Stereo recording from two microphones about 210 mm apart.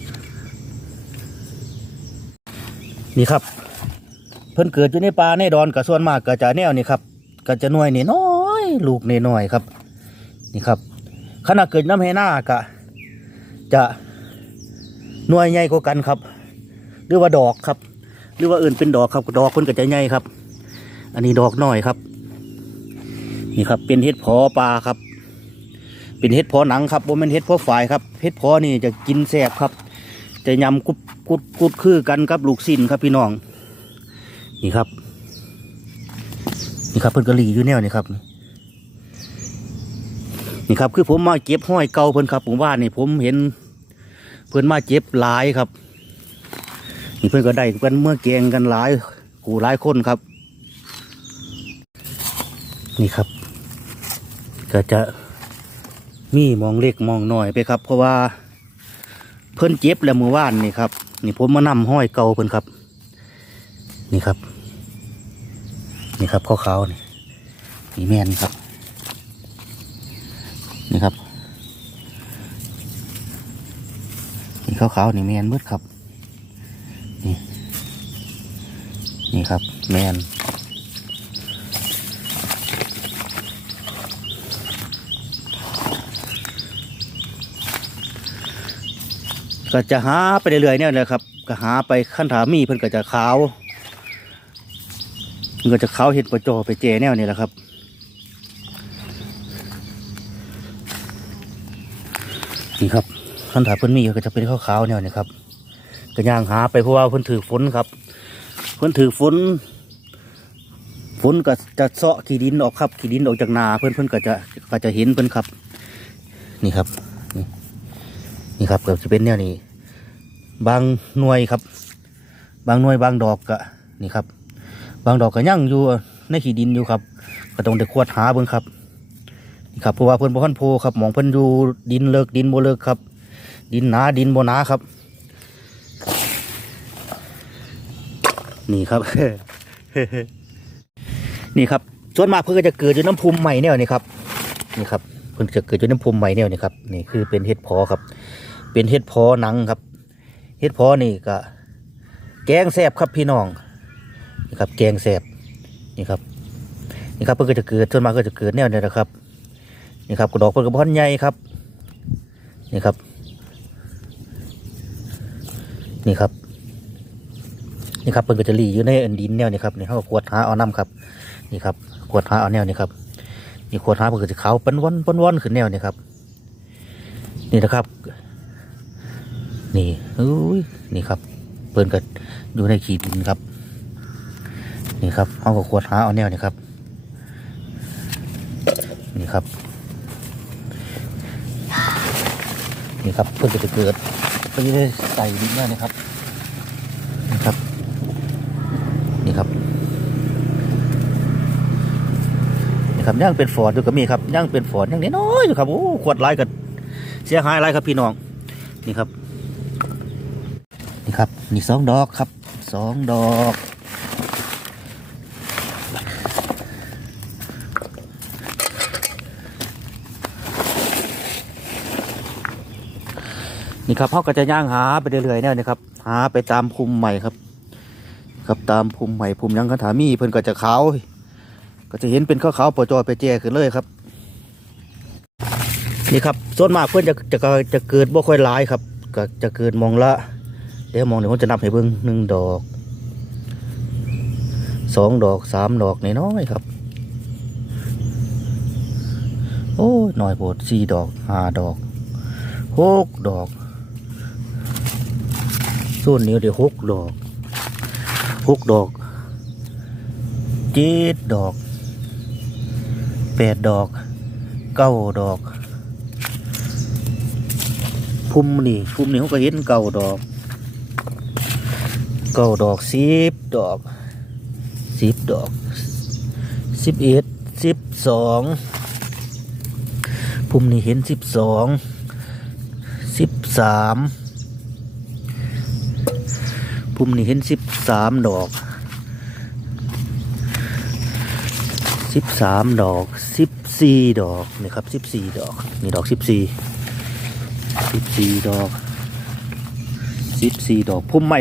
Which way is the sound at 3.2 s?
5° left (ahead or behind).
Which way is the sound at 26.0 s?
Centre (ahead or behind).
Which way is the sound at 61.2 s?
5° left (ahead or behind).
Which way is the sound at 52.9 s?
Centre (ahead or behind).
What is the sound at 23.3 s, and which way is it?
Speech, 10° right (ahead or behind).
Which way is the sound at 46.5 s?
Centre (ahead or behind).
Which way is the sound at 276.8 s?
5° left (ahead or behind).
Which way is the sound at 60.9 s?
20° left (ahead or behind).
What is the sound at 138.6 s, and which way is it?
Speech, centre (ahead or behind).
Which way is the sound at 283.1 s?
Centre (ahead or behind).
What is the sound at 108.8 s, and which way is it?
Speech, 10° right (ahead or behind).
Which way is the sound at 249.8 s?
5° right (ahead or behind).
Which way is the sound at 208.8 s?
Centre (ahead or behind).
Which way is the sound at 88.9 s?
Centre (ahead or behind).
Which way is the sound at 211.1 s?
Centre (ahead or behind).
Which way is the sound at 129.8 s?
5° right (ahead or behind).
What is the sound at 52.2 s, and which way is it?
Patter, 25° left (ahead or behind).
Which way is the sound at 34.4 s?
10° right (ahead or behind).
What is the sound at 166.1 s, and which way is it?
Speech, 5° right (ahead or behind).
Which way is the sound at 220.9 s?
45° left (ahead or behind).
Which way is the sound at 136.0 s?
25° left (ahead or behind).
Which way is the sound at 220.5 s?
20° left (ahead or behind).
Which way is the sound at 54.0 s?
15° left (ahead or behind).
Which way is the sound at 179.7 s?
5° right (ahead or behind).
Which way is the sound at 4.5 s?
10° right (ahead or behind).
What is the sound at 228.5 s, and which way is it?
Speech, 5° left (ahead or behind).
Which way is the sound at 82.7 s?
45° left (ahead or behind).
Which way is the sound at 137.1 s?
10° left (ahead or behind).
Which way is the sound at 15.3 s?
Centre (ahead or behind).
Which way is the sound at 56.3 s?
15° right (ahead or behind).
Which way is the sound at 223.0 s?
5° right (ahead or behind).